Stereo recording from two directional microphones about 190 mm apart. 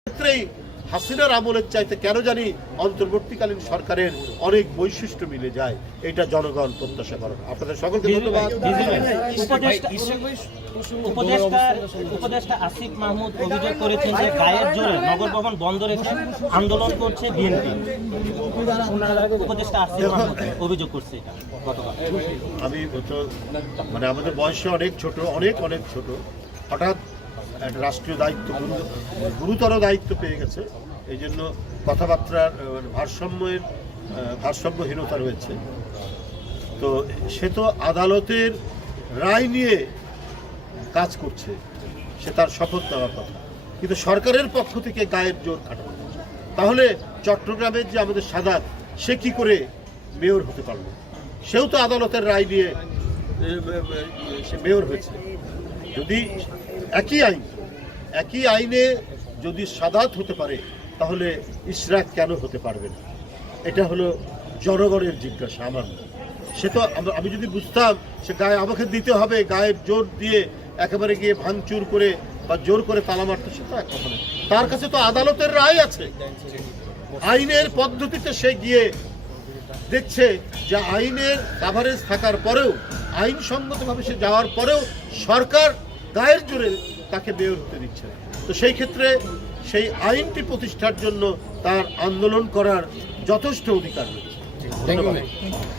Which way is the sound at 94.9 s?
45° left (ahead or behind).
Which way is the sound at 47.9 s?
5° right (ahead or behind).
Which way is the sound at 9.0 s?
45° left (ahead or behind).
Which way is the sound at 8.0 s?
35° right (ahead or behind).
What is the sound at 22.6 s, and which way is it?
A man's voice, 5° right (ahead or behind).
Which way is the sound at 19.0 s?
30° left (ahead or behind).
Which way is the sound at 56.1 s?
5° right (ahead or behind).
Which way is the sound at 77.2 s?
5° right (ahead or behind).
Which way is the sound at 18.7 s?
20° left (ahead or behind).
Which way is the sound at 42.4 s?
Centre (ahead or behind).